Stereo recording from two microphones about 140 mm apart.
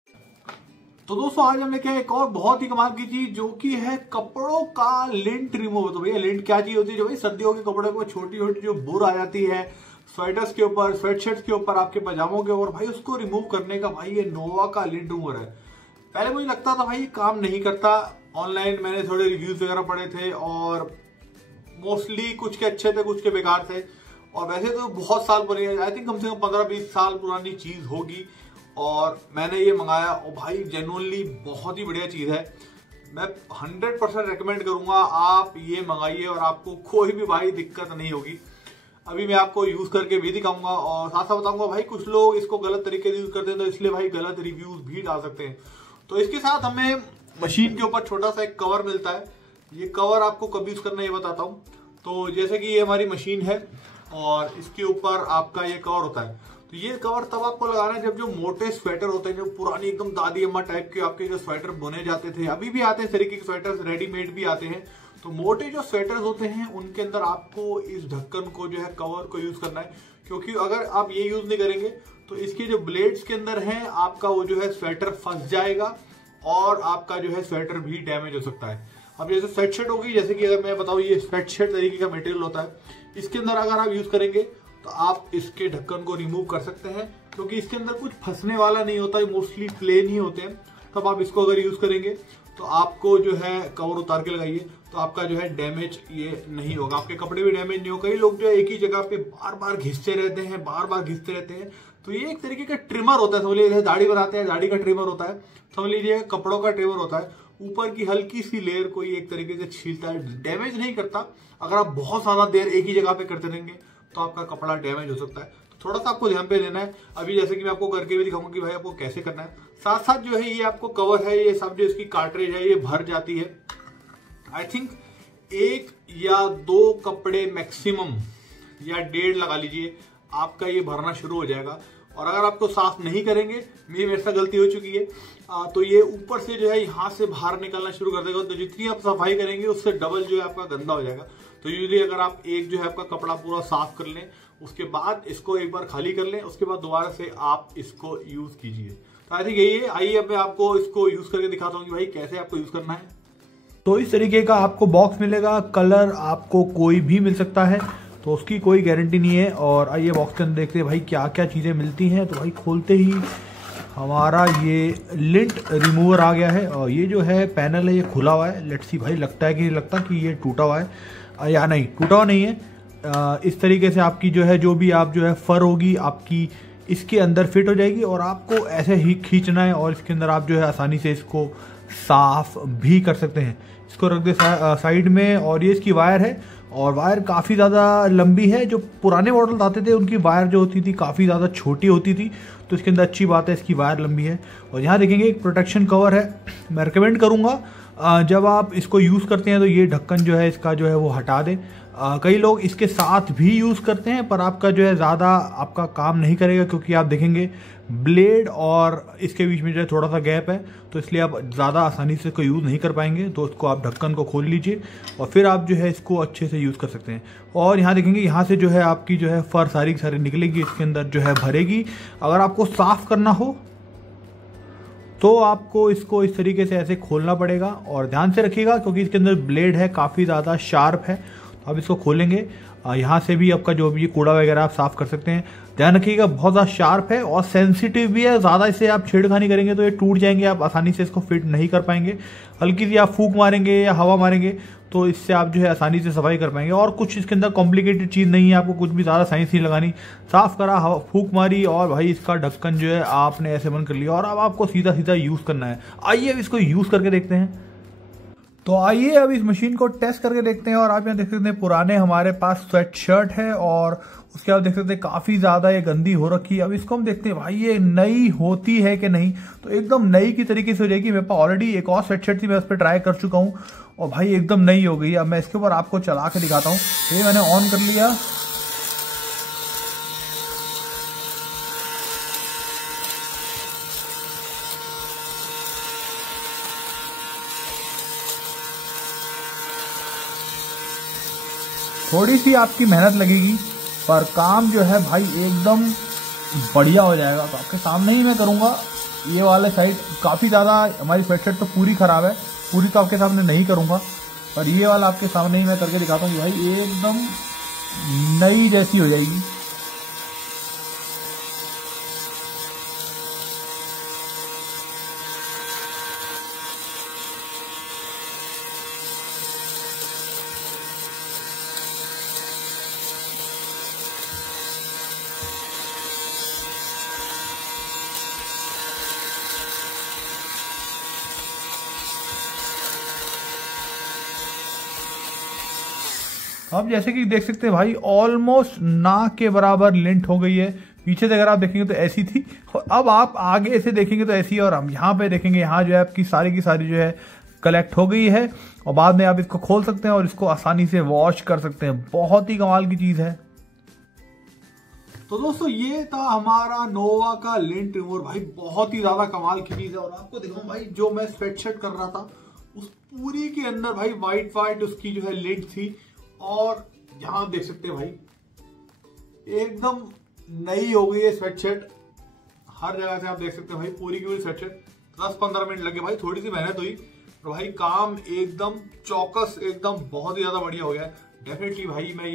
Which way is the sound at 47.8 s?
Centre (ahead or behind).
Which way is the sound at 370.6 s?
25° left (ahead or behind).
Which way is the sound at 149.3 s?
5° left (ahead or behind).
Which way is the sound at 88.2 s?
15° left (ahead or behind).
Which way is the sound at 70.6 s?
Centre (ahead or behind).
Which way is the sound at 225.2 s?
5° left (ahead or behind).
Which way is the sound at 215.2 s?
Centre (ahead or behind).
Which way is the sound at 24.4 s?
Centre (ahead or behind).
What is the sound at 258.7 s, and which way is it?
Speech, 5° right (ahead or behind).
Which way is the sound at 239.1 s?
5° left (ahead or behind).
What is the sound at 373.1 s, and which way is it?
Speech, 10° left (ahead or behind).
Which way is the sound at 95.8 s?
Centre (ahead or behind).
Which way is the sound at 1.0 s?
10° left (ahead or behind).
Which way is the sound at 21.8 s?
Centre (ahead or behind).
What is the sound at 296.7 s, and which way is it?
Speech, 35° right (ahead or behind).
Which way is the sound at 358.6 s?
10° left (ahead or behind).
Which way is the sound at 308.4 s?
30° right (ahead or behind).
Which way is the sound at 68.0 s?
5° left (ahead or behind).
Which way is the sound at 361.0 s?
15° left (ahead or behind).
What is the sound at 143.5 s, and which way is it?
A man's voice, centre (ahead or behind).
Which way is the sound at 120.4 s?
Centre (ahead or behind).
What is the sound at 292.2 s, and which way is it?
Speech, 25° right (ahead or behind).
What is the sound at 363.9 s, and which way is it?
Speech, 10° left (ahead or behind).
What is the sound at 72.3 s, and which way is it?
A man's voice, centre (ahead or behind).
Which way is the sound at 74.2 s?
Centre (ahead or behind).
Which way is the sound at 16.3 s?
5° left (ahead or behind).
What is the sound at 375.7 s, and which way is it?
Speech, 5° left (ahead or behind).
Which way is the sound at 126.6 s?
5° left (ahead or behind).